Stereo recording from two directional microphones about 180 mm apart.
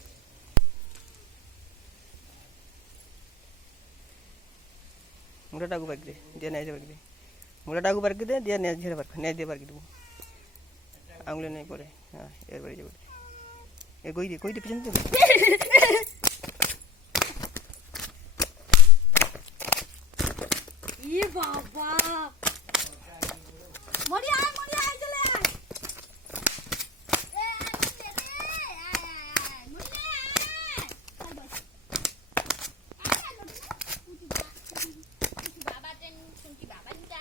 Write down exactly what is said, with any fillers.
মুড়াটাকে পাকি দে দিয়ে নেই পাকি দে মুড়াটাকে পাকি দে দিয়ে নেই ঝেড়ে পাকি নেই দিয়ে পাকি দেবো আঙুলে নেই পড়ে হ্যাঁ এর বাড়ি যাবে এ কই দে কই দে পিছন দে ই বাবা মরি আয় মরি আয় চলে আয় এ দে দে আয় মরি আয় চল বস আয় আয় বাবা টেন শুনকি বাবা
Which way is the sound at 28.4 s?
55° left (ahead or behind).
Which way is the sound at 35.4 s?
Centre (ahead or behind).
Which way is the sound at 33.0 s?
5° left (ahead or behind).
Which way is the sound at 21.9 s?
10° left (ahead or behind).